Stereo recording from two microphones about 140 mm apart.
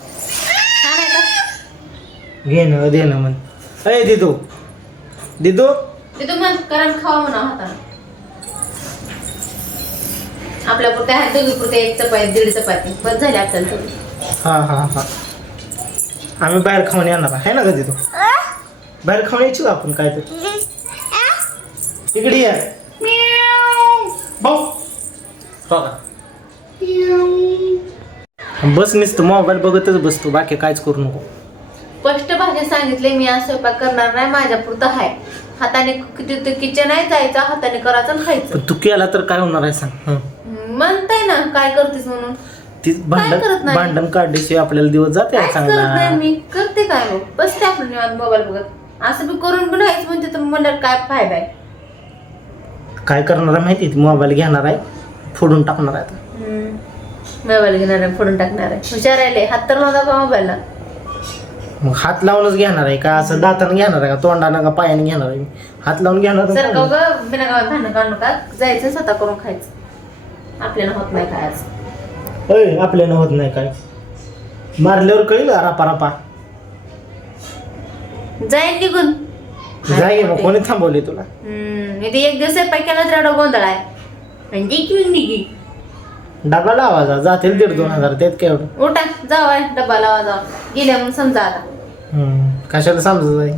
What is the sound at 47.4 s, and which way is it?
A woman's voice, 15° left (ahead or behind).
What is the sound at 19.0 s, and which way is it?
Speech, 25° right (ahead or behind).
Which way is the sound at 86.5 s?
5° right (ahead or behind).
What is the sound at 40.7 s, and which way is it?
A woman's voice, 10° left (ahead or behind).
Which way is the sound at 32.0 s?
10° left (ahead or behind).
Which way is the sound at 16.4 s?
5° right (ahead or behind).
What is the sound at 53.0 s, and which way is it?
Speech, 5° right (ahead or behind).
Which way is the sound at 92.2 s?
10° right (ahead or behind).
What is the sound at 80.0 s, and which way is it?
Speech, 15° right (ahead or behind).